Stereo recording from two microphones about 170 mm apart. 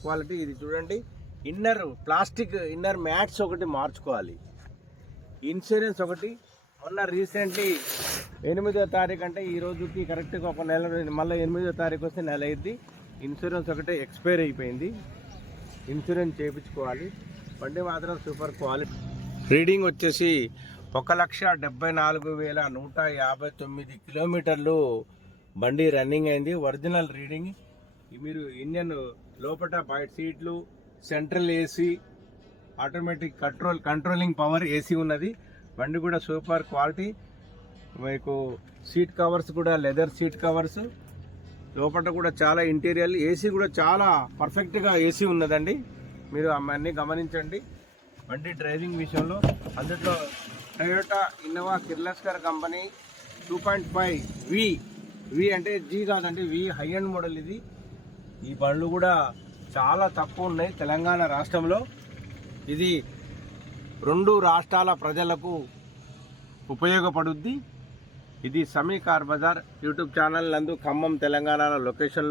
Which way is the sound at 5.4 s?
30° right (ahead or behind).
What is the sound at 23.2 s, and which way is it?
Speech, 35° left (ahead or behind).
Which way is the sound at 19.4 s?
45° left (ahead or behind).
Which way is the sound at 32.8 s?
45° left (ahead or behind).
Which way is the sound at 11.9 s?
20° left (ahead or behind).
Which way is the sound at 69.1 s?
25° right (ahead or behind).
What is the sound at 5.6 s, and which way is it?
Speech, 20° right (ahead or behind).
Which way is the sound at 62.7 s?
40° right (ahead or behind).